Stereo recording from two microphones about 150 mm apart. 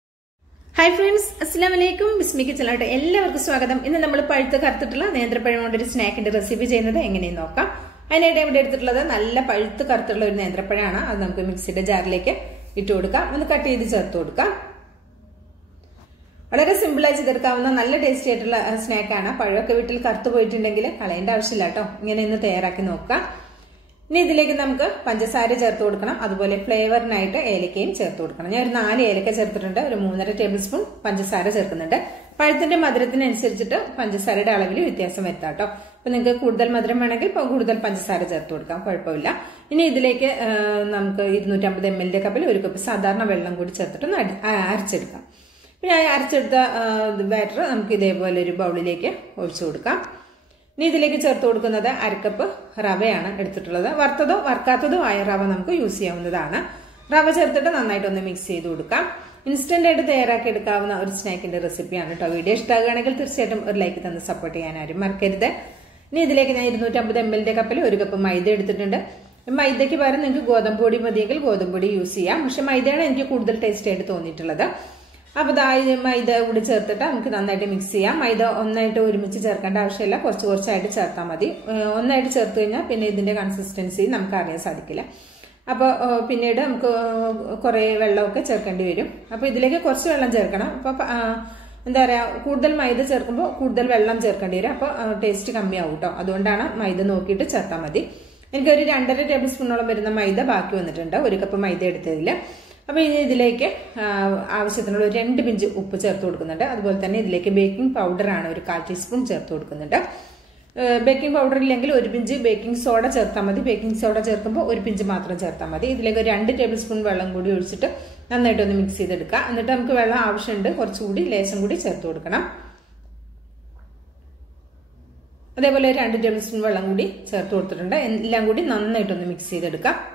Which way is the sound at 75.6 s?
10° right (ahead or behind).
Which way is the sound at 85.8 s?
10° right (ahead or behind).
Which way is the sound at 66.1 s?
10° right (ahead or behind).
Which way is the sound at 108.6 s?
5° right (ahead or behind).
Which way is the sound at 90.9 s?
10° right (ahead or behind).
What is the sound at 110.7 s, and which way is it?
A woman's voice, 10° right (ahead or behind).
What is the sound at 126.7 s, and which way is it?
A woman's voice, 10° right (ahead or behind).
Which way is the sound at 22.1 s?
15° right (ahead or behind).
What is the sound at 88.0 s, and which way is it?
A woman's voice, 15° right (ahead or behind).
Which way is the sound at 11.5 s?
15° right (ahead or behind).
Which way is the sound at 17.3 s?
20° right (ahead or behind).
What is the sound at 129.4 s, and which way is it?
A woman's voice, 10° right (ahead or behind).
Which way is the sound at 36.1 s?
10° right (ahead or behind).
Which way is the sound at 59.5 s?
10° right (ahead or behind).